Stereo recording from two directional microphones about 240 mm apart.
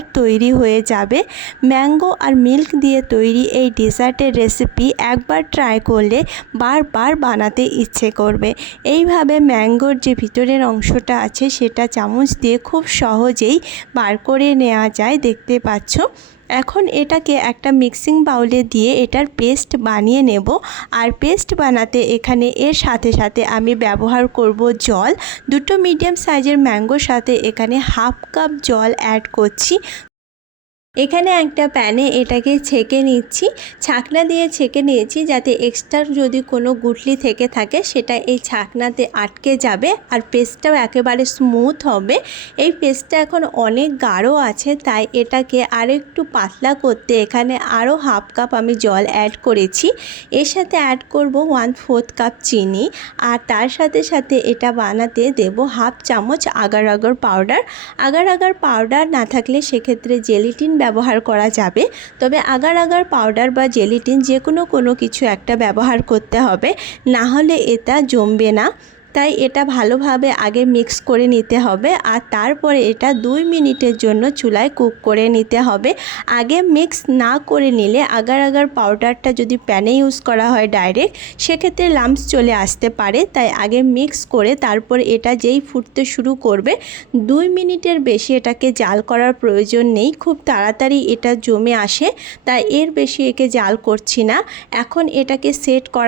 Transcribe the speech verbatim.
তৈরি হয়ে যাবে। ম্যাঙ্গো আর মিল্ক দিয়ে তৈরি এই ডেজার্টের রেসিপি একবার ট্রাই করলে বারবার বানাতে ইচ্ছে করবে। এইভাবে ম্যাঙ্গোর যে ভিতরের অংশটা আছে সেটা চামচ দিয়ে খুব সহজেই বার করে নেওয়া যায়, দেখতে পাচ্ছ। এখন এটাকে একটা মিক্সিং বাউলে দিয়ে এটার পেস্ট বানিয়ে নেব। আর পেস্ট বানাতে এখানে এর সাথে সাথে আমি ব্যবহার করব জল। দুটো মিডিয়াম সাইজের ম্যাঙ্গোর সাথে এখানে হাফ কাপ জল অ্যাড করছি। এখানে একটা প্যানে এটাকে ছেঁকে নিচ্ছি, ছাকনা দিয়ে ছেঁকে নিয়েছি যাতে এক্সট্রা যদি কোনো গুটলি থেকে থাকে সেটা এই ছাকনাতে আটকে যাবে আর পেস্টটাও একেবারে স্মুথ হবে। এই পেস্টটা এখন অনেক গাঢ় আছে, তাই এটাকে আরও একটু পাতলা করতে এখানে আরও হাফ কাপ আমি জল অ্যাড করেছি। এর সাথে অ্যাড করব ওয়ান ফোর্থ কাপ চিনি আর তার সাথে সাথে এটা বানাতে দেব হাফ চামচ agar agar powder. Agar agar powder না থাকলে সেক্ষেত্রে জেলিটিন ব্যবহার করা যাবে, তবে আগার আগার পাউডার বা জেলিটিন যে কোনো কোনো কিছু একটা ব্যবহার করতে হবে, না হলে এটা জমবে না। তাই এটা ভালোভাবে আগে মিক্স করে নিতে হবে আর তারপরে এটা দুই মিনিটের জন্য চুলায় কুক করে নিতে হবে। আগে মিক্স না করে নিলে আগার আগার পাউডারটা যদি প্যানে ইউজ করা হয় ডাইরেক্ট, সেক্ষেত্রে লাম্পস চলে আসতে পারে। তাই আগে মিক্স করে তারপর এটা যেই ফুটতে শুরু করবে, দুই মিনিটের বেশি এটাকে জাল করার প্রয়োজন নেই, খুব তাড়াতাড়ি এটা জমে আসে, তাই এর বেশি একে জাল করছি না। এখন এটাকে সেট করা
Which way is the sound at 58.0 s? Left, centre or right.
Right.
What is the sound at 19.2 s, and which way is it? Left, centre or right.
Speech, right.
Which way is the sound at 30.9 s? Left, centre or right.
Right.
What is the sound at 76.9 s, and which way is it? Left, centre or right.
A woman's voice, right.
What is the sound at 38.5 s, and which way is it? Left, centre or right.
A woman's voice, right.